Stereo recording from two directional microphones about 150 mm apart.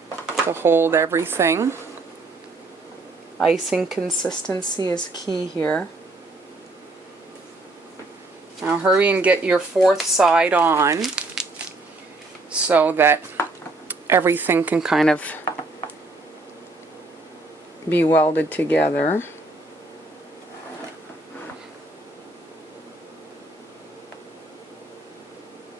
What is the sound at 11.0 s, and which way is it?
Crumpling, 5° right (ahead or behind).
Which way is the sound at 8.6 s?
10° right (ahead or behind).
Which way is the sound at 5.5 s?
10° left (ahead or behind).